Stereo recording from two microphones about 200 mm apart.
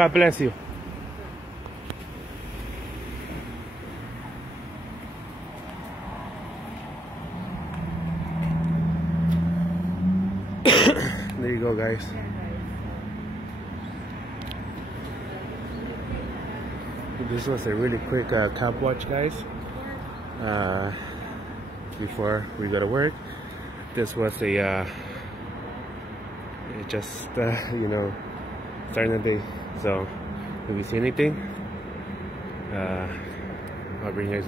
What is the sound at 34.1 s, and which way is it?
Speech, 5° right (ahead or behind).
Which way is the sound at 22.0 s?
15° right (ahead or behind).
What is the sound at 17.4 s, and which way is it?
Speech, 15° right (ahead or behind).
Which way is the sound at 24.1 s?
10° right (ahead or behind).